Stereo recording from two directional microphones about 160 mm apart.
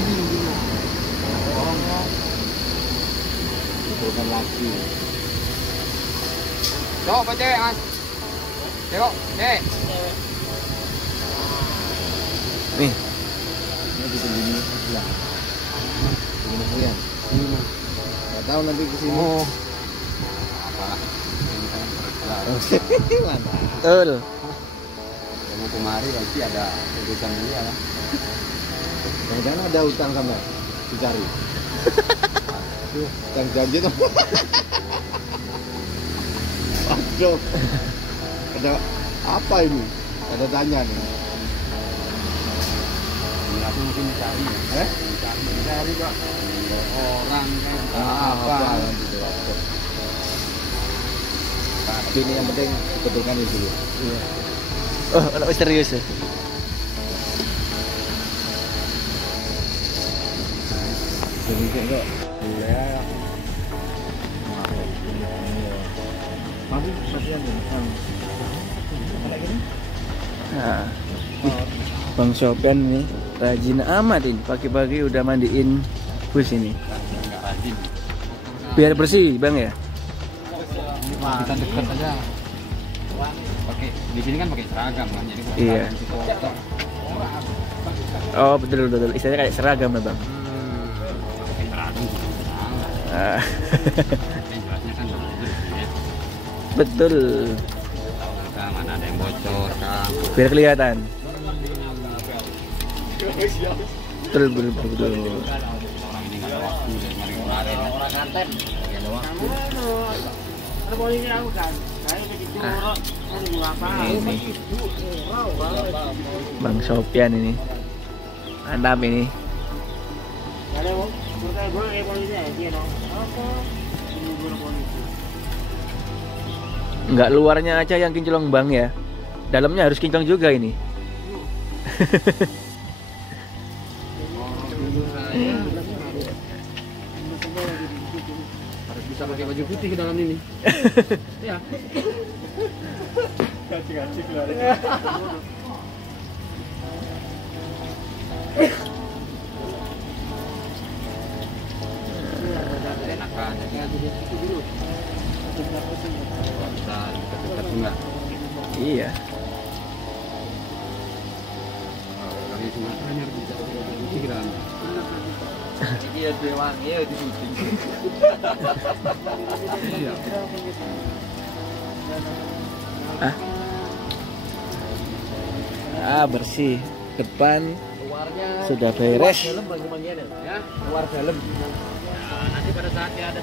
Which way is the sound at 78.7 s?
25° right (ahead or behind).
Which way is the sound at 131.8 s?
10° right (ahead or behind).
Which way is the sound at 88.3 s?
10° right (ahead or behind).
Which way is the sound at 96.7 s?
10° right (ahead or behind).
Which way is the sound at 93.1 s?
10° right (ahead or behind).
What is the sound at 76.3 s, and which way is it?
Speech, centre (ahead or behind).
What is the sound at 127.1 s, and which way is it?
Speech, 5° right (ahead or behind).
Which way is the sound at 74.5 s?
10° right (ahead or behind).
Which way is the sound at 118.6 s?
10° right (ahead or behind).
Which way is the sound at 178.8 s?
25° right (ahead or behind).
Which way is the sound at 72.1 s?
40° right (ahead or behind).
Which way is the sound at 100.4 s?
10° right (ahead or behind).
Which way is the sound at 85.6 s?
5° right (ahead or behind).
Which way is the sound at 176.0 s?
30° right (ahead or behind).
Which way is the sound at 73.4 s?
30° right (ahead or behind).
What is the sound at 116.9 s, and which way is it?
Speech, 5° right (ahead or behind).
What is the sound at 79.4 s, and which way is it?
Speech, 10° right (ahead or behind).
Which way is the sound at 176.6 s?
45° right (ahead or behind).